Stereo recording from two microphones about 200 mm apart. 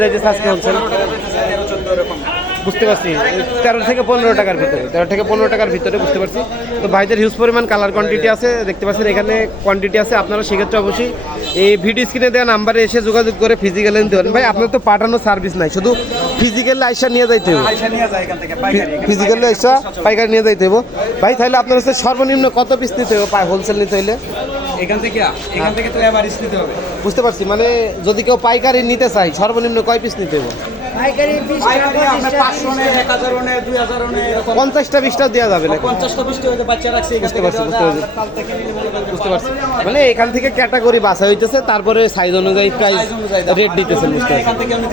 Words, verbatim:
বুঝতে পারছি তেরো থেকে পনেরো টাকার ভিতরে তেরো থেকে পনেরো টাকার ভিতরে বুঝতে পারছি। তো ভাইদের হিউজ পরিমাণ কালার কোয়ান্টিটি আছে, দেখতে পাচ্ছেন এখানে কোয়ান্টিটি আছে। আপনারা সেক্ষেত্রে অবশ্যই এই ভিডিও স্ক্রিনে দেওয়া নাম্বারে এসে যোগাযোগ করে ফিজিক্যাল নিতে পারেন। ভাই আপনার তো পাঠানো সার্ভিস নাই, শুধু ফিজিক্যালি আইসা নিয়ে যাইতে হবে, ফিজিক্যালি আইসা পাইকারি নিয়ে যাইতে হবে। ভাই তাহলে আপনার হচ্ছে সর্বনিম্ন কত পিস নিতে হবে হোলসেল নিতে হইলে? এখান থেকে এখান থেকে তো এভারেজ নিতে হবে। বুঝতে পারছি, মানে যদি কেউ পাইকারি নিতে চাই সর্বনিম্ন কয় পিস নিতে হবে? পঞ্চাশটা বিশটা দেওয়া যাবে না? বুঝতে পারছি বুঝতে পারছি বুঝতে পারছি মানে এখান থেকে ক্যাটাগরি বাছা হইতেছে, তারপরে সাইজ অনুযায়ী প্রাইস রেট দিতেছেন। বুঝতে পারছি।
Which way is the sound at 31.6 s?
15° left (ahead or behind).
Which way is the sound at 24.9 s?
50° left (ahead or behind).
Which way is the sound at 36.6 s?
25° left (ahead or behind).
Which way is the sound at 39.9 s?
10° left (ahead or behind).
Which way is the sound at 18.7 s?
15° left (ahead or behind).